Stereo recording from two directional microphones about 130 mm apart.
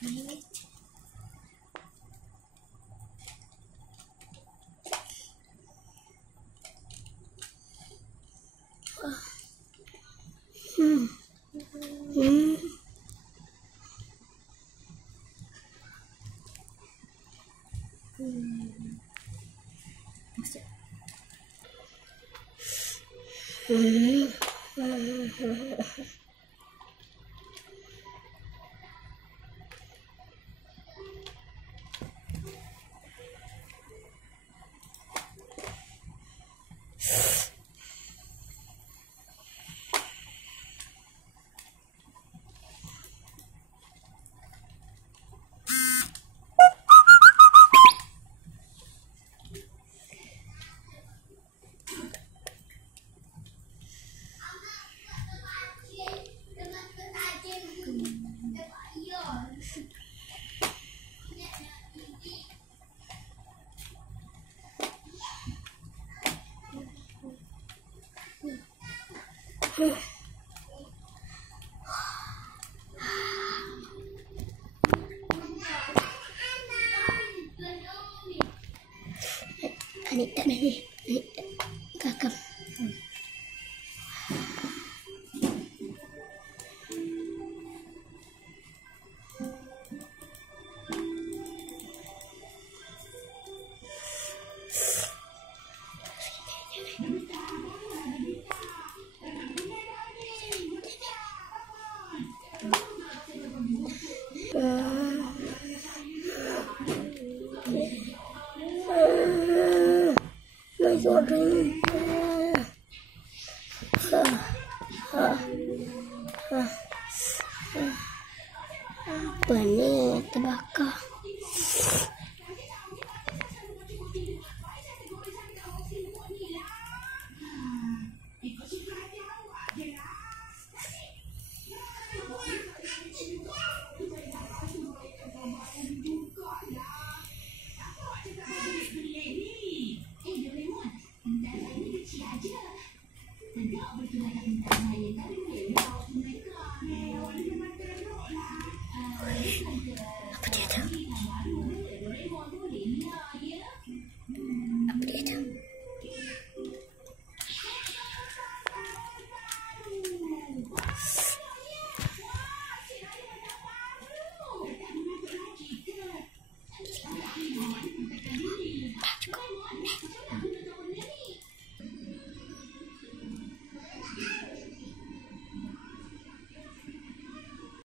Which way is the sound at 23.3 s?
25° left (ahead or behind).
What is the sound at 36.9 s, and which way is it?
Sneeze, 15° left (ahead or behind).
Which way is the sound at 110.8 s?
15° left (ahead or behind).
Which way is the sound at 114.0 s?
15° left (ahead or behind).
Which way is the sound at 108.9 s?
15° left (ahead or behind).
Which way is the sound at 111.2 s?
15° left (ahead or behind).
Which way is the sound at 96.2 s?
15° left (ahead or behind).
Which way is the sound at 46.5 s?
50° right (ahead or behind).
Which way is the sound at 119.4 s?
15° left (ahead or behind).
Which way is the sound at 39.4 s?
10° left (ahead or behind).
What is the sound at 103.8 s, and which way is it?
Music, 25° left (ahead or behind).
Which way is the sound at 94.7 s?
20° left (ahead or behind).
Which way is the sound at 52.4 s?
10° left (ahead or behind).